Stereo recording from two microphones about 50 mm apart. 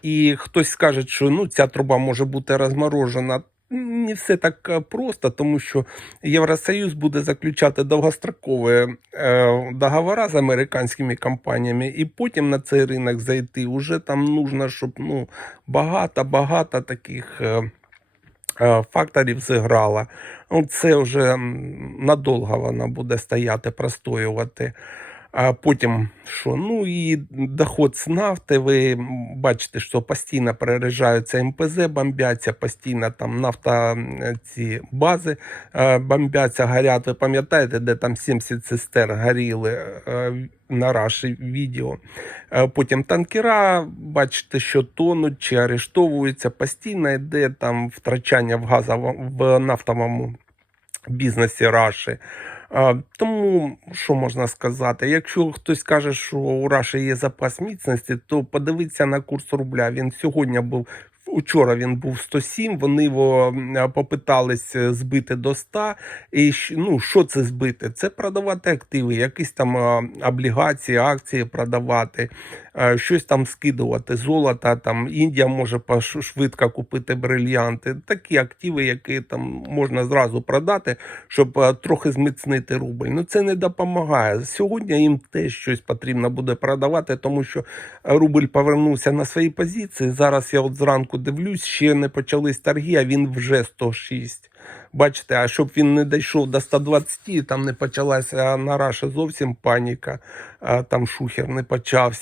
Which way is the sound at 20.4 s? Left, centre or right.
Right.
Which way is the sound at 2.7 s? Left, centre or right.
Right.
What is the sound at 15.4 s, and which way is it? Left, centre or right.
Speech, right.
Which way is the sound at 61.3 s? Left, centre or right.
Right.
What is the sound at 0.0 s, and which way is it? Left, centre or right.
Speech, right.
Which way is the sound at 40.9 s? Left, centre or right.
Right.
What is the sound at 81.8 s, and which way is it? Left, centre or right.
Speech, right.